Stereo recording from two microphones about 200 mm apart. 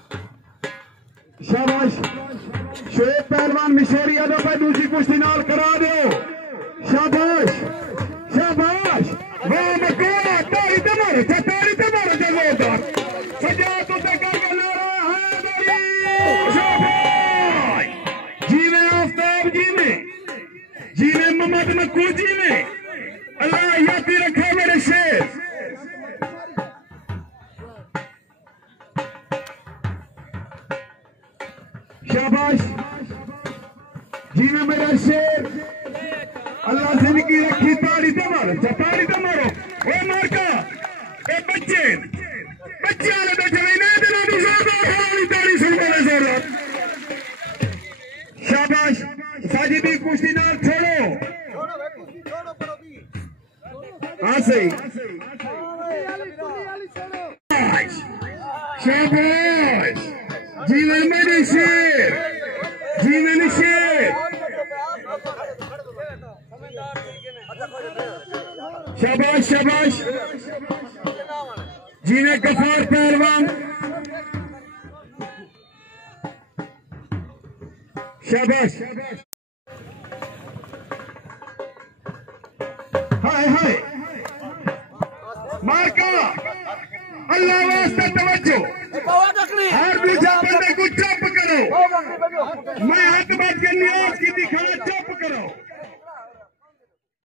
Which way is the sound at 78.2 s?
45° right (ahead or behind).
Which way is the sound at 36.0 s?
45° right (ahead or behind).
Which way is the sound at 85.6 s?
40° right (ahead or behind).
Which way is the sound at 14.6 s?
30° right (ahead or behind).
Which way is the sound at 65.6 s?
20° left (ahead or behind).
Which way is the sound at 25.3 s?
55° right (ahead or behind).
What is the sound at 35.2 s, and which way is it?
Speech, 10° left (ahead or behind).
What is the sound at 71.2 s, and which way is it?
Music, centre (ahead or behind).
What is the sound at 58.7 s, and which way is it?
A man's voice, 50° right (ahead or behind).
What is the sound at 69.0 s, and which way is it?
A man's voice, 40° right (ahead or behind).